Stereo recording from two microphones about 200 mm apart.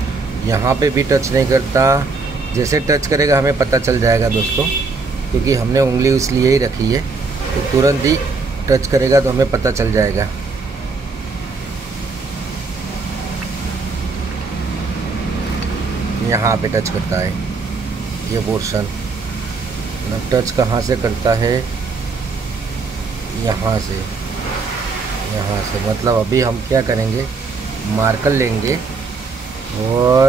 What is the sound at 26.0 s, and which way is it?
Speech, 15° right (ahead or behind).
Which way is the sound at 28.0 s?
15° right (ahead or behind).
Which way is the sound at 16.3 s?
15° right (ahead or behind).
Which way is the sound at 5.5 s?
15° right (ahead or behind).